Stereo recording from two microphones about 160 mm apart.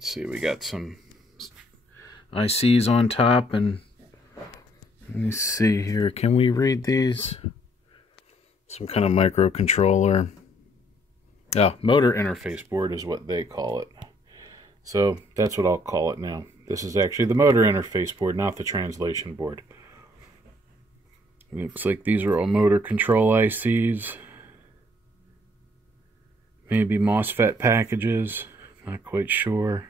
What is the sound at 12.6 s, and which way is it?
Speech, 20° right (ahead or behind).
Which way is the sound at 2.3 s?
40° left (ahead or behind).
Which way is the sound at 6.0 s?
40° left (ahead or behind).